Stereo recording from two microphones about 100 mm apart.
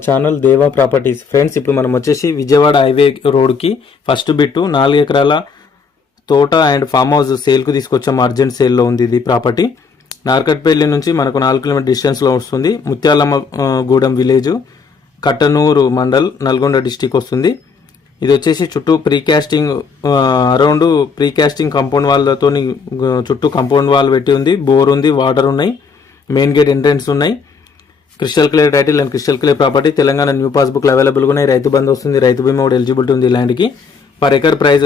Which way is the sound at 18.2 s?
45° left (ahead or behind).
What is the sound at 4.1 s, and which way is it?
Speech, 50° left (ahead or behind).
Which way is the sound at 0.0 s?
20° left (ahead or behind).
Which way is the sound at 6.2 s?
45° left (ahead or behind).